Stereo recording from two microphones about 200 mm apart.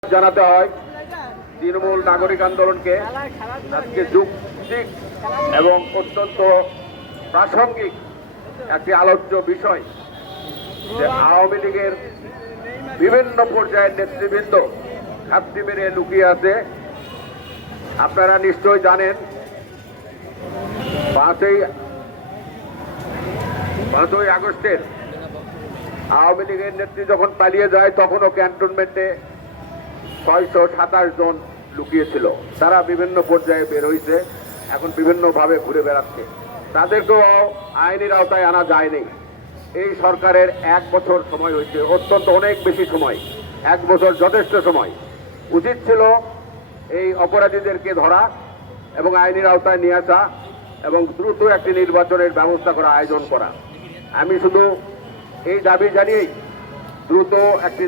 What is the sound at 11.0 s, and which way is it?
A man's voice, 50° left (ahead or behind).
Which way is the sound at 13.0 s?
55° left (ahead or behind).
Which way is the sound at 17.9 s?
55° left (ahead or behind).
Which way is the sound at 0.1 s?
55° left (ahead or behind).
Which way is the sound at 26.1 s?
55° left (ahead or behind).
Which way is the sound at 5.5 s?
60° left (ahead or behind).